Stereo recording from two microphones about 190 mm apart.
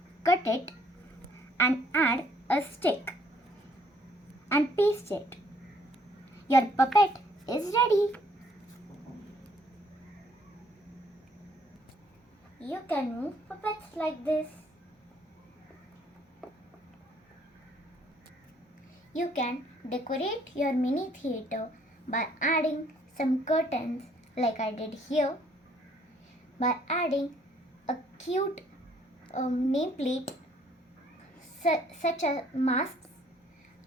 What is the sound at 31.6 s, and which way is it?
A child's voice, 40° left (ahead or behind).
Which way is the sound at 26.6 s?
40° left (ahead or behind).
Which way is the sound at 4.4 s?
15° left (ahead or behind).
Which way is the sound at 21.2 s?
40° left (ahead or behind).